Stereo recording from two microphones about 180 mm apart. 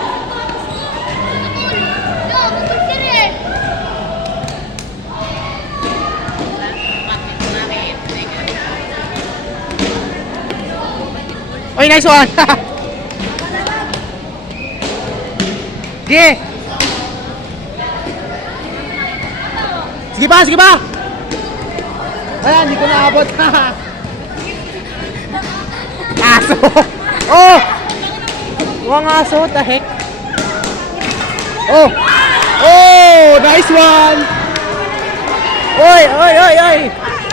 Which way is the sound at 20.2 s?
25° right (ahead or behind).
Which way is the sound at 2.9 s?
55° left (ahead or behind).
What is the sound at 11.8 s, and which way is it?
A man's voice, 5° left (ahead or behind).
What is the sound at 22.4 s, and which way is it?
Speech, 50° right (ahead or behind).